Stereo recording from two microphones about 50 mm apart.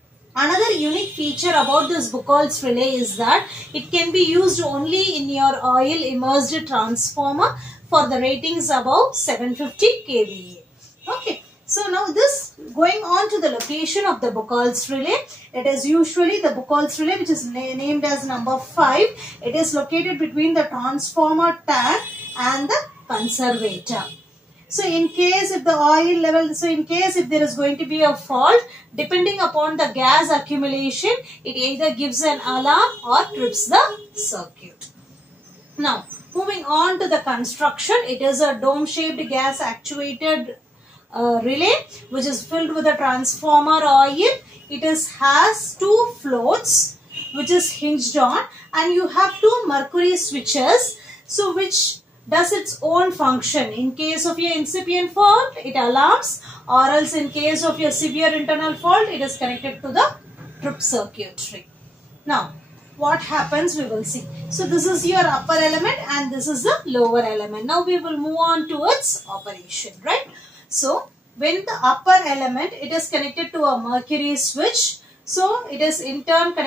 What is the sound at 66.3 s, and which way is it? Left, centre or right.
A woman's voice, centre.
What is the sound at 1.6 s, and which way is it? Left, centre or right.
A woman's voice, right.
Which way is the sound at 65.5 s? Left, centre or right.
Centre.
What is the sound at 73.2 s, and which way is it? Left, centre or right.
A woman's voice, right.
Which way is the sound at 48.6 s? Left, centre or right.
Centre.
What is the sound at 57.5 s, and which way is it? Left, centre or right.
A woman's voice, centre.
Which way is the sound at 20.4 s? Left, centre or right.
Centre.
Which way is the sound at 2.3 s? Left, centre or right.
Centre.